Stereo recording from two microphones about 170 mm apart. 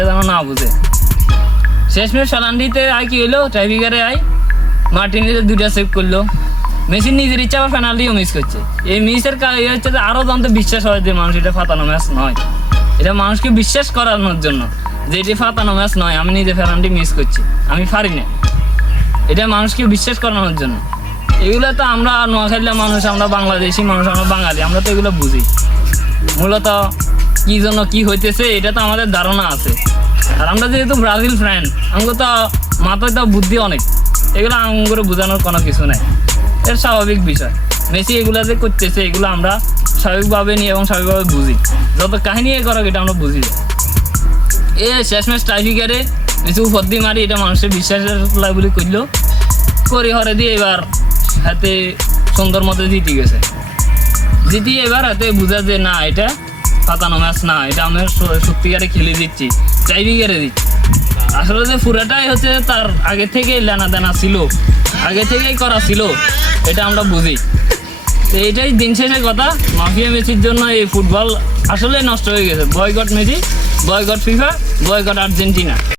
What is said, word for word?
যেন না বুঝে শেষমেশ সলান্ডিতে আয় কি হইলো ট্রাইভিগারে আয় মার্টিনেজে দুইটা সেভ করলো মেসি নিজের ইচ্ছা আবার পেনাল্টিও মিস করছে এই মিসের কারণে হচ্ছে যে আরও জানতে বিশ্বাস হয় যে মানুষ এটা ফাতানো ম্যাচ নয় এটা মানুষকে বিশ্বাস করানোর জন্য যে এটি ফাতানো ম্যাচ নয় আমি নিজে পেনাল্টি মিস করছি আমি পারি না এটা মানুষকে বিশ্বাস করানোর জন্য এগুলো তো আমরা নোয়াখালীর মানুষ আমরা বাংলাদেশি মানুষ আমরা বাঙালি আমরা তো এগুলো বুঝি মূলত কী জন্য কী হইতেছে এটা তো আমাদের ধারণা আছে আর আমরা যেহেতু ব্রাজিল ফ্যান আমাকে তো মাথায় তো বুদ্ধি অনেক এগুলো আঙ্গুরে বোঝানোর কোনো কিছু নাই এর স্বাভাবিক বিষয় মেসি এগুলো যে করতেছে এগুলো আমরা স্বাভাবিকভাবে নিই এবং স্বাভাবিকভাবে বুঝি যত কাহিনী এ করো এটা আমরা বুঝি এ শেষমেশ ট্রাইফিকারে মেসি উপর দিয়ে মারি এটা মানুষের বিশ্বাসের বলে করলো করি হরে দিয়ে এবার হাতে সুন্দর মতো জিতে গেছে জিতি এবার হাতে বোঝা যে না এটা ফাতানো ম্যাচ না এটা আমি সত্যিকারে খেলে দিচ্ছি ট্রাইফিকারে দিচ্ছি আসলে যে পুরাটাই হচ্ছে তার আগে থেকে লেনা দেনা ছিল আগে থেকেই করা ছিল এটা আমরা বুঝি তো এইটাই দিন শেষের কথা মাফিয়া মেসির জন্য এই ফুটবল আসলে নষ্ট হয়ে গেছে boycott Messi boycott FIFA boycott Argentina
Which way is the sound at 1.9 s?
Centre (ahead or behind).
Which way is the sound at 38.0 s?
Centre (ahead or behind).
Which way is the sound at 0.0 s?
Centre (ahead or behind).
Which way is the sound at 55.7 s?
Centre (ahead or behind).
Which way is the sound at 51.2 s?
Centre (ahead or behind).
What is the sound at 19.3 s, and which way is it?
Speech, centre (ahead or behind).